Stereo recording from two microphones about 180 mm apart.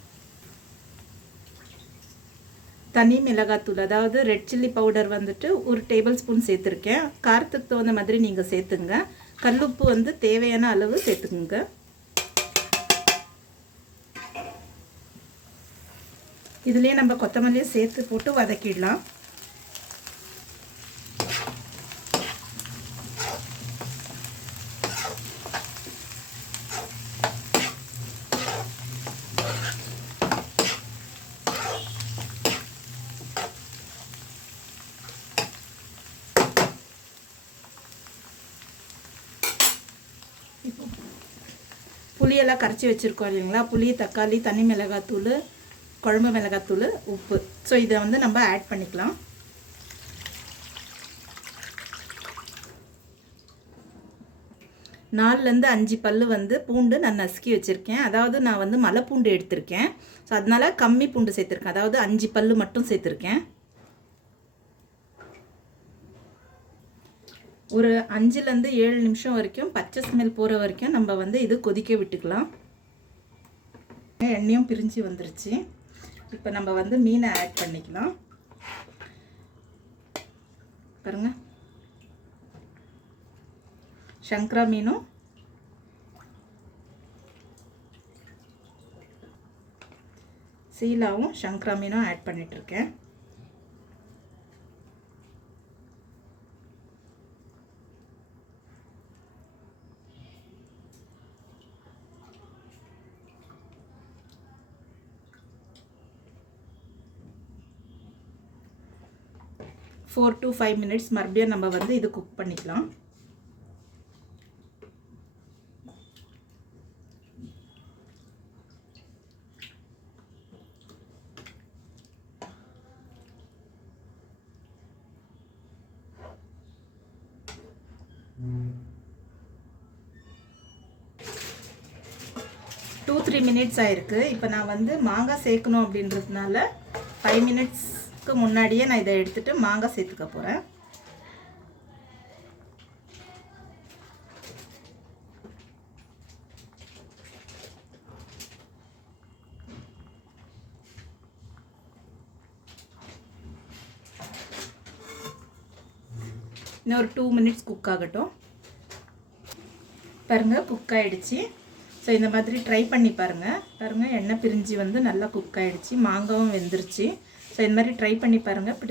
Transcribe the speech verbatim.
தனி மிளகாத்தூள், அதாவது ரெட் சில்லி பவுடர் வந்துட்டு ஒரு டேபிள் ஸ்பூன் சேர்த்துருக்கேன். காரத்துக்கு தகுந்த மாதிரி நீங்கள் சேர்த்துங்க. கல்லுப்பு வந்து தேவையான அளவு சேர்த்துக்குங்க. இதுலேயே நம்ம கொத்தமல்லியை சேர்த்து போட்டு வதக்கிடலாம். புளியெல்லாம் கரைச்சி வச்சுருக்கோம் இல்லைங்களா, புளி, தக்காளி, தனி மிளகாத்தூள், குழம்பு மிளகாத்தூள், உப்பு. ஸோ இதை வந்து நம்ம ஆட் பண்ணிக்கலாம். நாலுலேருந்து அஞ்சு பல் வந்து பூண்டு நான் நசுக்கி வச்சுருக்கேன். அதாவது நான் வந்து மலை பூண்டு எடுத்திருக்கேன். ஸோ அதனால் கம்மி பூண்டு சேர்த்துருக்கேன். அதாவது அஞ்சு பல் மட்டும் சேர்த்துருக்கேன். ஒரு அஞ்சுலேருந்து ஏழு நிமிஷம் வரைக்கும் பச்சை ஸ்மெல் போகிற வரைக்கும் நம்ம வந்து இது கொதிக்க விட்டுக்கலாம். எண்ணெயும் பிரிஞ்சு வந்துருச்சு. இப்போ நம்ம வந்து மீனை ஆட் பண்ணிக்கலாம். பாருங்கள், சங்கரா மீனும் சீலாவும் சங்கரா மீனும் ஆட் பண்ணிகிட்ருக்கேன். ஃபோர் டு ஃபைவ் மினிட்ஸ் மறுபடியும் நம்ம வந்து இது குக் பண்ணிக்கலாம். டூ த்ரீ மினிட்ஸ் ஆயிருக்கு. இப்போ நான் வந்து மாங்காய் சேர்க்கணும் அப்படின்றதுனால ஃபைவ் மினிட்ஸ்க்கு முன்னாடியே நான் இதை எடுத்துகிட்டு மாங்காய் சேர்த்துக்க போகிறேன். இன்னும் ஒரு டூ மினிட்ஸ் குக் ஆகட்டும். பாருங்கள், குக் ஆகிடுச்சு. ஸோ இந்த மாதிரி ட்ரை பண்ணி பாருங்கள். பாருங்கள், எண்ணெய் பிரிஞ்சு வந்து நல்லா குக் ஆகிடுச்சு, மாங்காவும் வெந்துருச்சு. ஸோ இந்த மாதிரி ட்ரை பண்ணி பாருங்கள்.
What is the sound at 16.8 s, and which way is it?
A woman's voice, 70° right (ahead or behind).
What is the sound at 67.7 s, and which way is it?
Speech, 75° right (ahead or behind).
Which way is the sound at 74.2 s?
75° right (ahead or behind).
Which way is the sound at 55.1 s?
75° right (ahead or behind).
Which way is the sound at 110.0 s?
75° right (ahead or behind).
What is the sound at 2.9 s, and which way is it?
A woman's voice, 70° right (ahead or behind).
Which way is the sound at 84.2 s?
70° right (ahead or behind).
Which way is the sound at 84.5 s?
75° right (ahead or behind).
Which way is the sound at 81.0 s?
75° right (ahead or behind).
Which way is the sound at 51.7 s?
Centre (ahead or behind).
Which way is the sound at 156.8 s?
55° right (ahead or behind).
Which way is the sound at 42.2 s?
65° right (ahead or behind).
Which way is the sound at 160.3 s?
65° right (ahead or behind).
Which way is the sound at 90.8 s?
70° right (ahead or behind).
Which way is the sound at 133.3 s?
70° right (ahead or behind).